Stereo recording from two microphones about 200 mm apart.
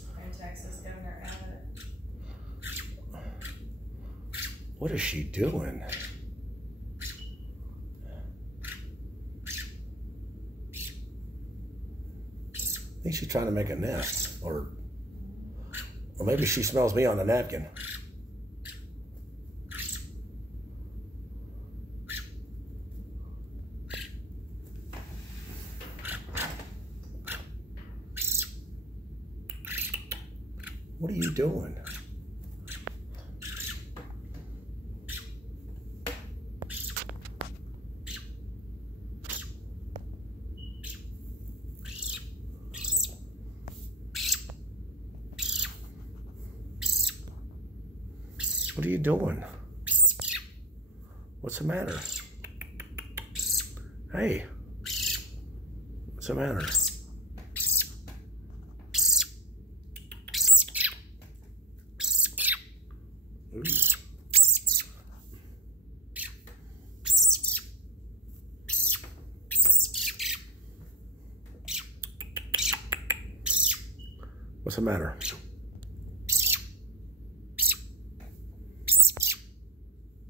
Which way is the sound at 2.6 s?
5° right (ahead or behind).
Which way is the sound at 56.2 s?
Centre (ahead or behind).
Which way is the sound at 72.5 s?
5° right (ahead or behind).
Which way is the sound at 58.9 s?
Centre (ahead or behind).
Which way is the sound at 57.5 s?
10° left (ahead or behind).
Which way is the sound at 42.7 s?
5° right (ahead or behind).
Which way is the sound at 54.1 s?
5° right (ahead or behind).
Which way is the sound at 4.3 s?
5° right (ahead or behind).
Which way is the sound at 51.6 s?
5° right (ahead or behind).